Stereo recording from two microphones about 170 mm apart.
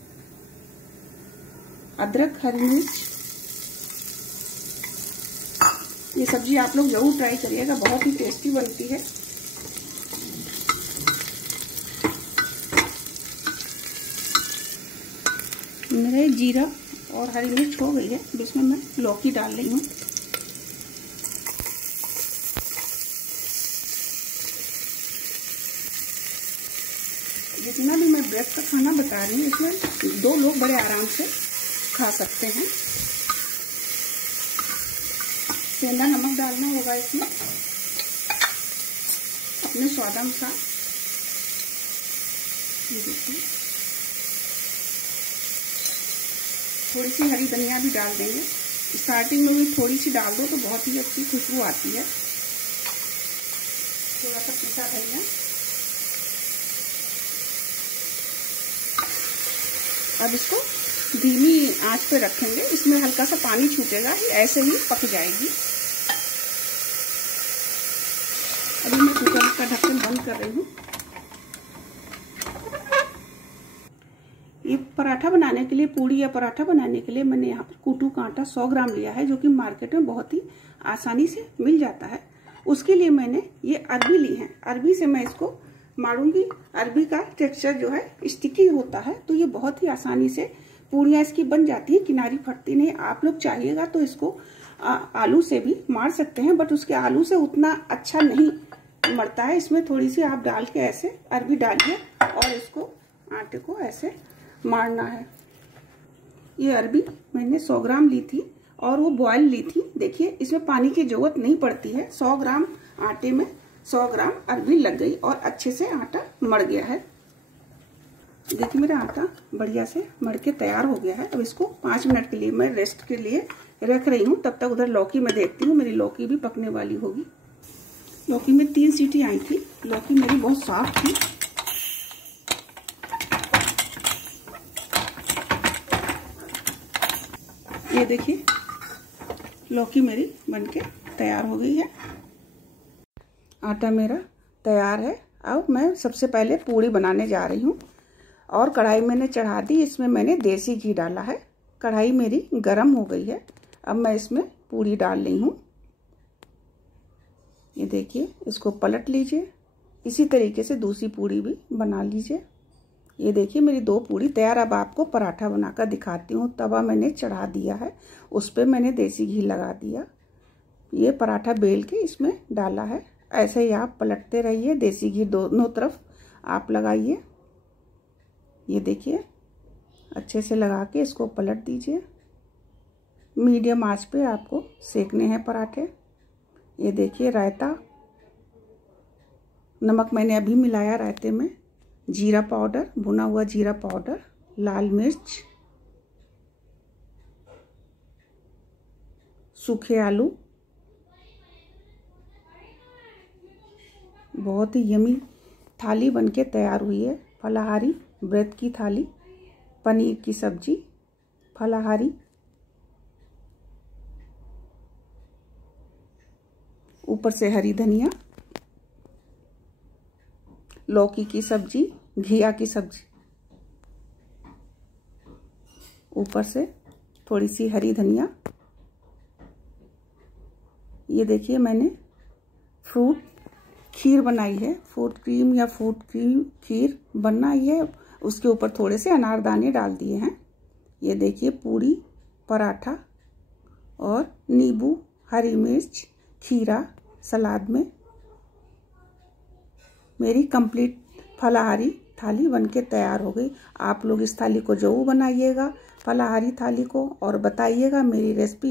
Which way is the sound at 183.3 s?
10° left (ahead or behind).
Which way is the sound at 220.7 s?
5° left (ahead or behind).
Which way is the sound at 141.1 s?
45° left (ahead or behind).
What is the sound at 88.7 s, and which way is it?
A woman's voice, 30° right (ahead or behind).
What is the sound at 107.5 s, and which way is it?
Speech, 55° right (ahead or behind).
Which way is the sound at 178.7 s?
10° left (ahead or behind).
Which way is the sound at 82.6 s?
30° right (ahead or behind).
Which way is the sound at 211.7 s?
10° left (ahead or behind).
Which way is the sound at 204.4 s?
5° left (ahead or behind).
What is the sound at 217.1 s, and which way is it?
A woman's voice, 10° left (ahead or behind).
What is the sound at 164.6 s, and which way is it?
Speech, 5° left (ahead or behind).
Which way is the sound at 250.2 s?
15° left (ahead or behind).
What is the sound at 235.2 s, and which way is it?
A woman's voice, 15° left (ahead or behind).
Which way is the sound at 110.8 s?
45° right (ahead or behind).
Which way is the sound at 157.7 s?
10° left (ahead or behind).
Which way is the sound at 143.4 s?
5° left (ahead or behind).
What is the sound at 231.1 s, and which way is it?
A woman's voice, 10° left (ahead or behind).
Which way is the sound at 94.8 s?
35° right (ahead or behind).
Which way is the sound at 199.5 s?
10° left (ahead or behind).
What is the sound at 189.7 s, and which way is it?
Speech, 5° left (ahead or behind).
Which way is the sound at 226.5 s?
Centre (ahead or behind).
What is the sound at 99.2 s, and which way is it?
Speech, 40° right (ahead or behind).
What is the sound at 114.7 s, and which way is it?
Speech, 65° right (ahead or behind).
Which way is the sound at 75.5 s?
30° right (ahead or behind).